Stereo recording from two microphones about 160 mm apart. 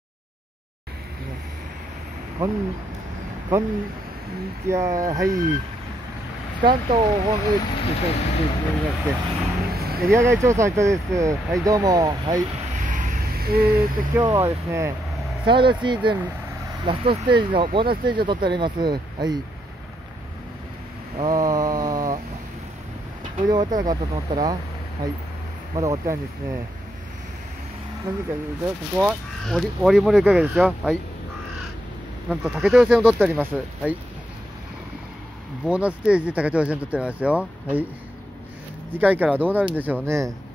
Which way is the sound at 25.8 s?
20° right (ahead or behind).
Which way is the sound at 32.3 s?
5° right (ahead or behind).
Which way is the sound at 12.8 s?
60° right (ahead or behind).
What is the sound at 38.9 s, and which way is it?
Speech, 10° right (ahead or behind).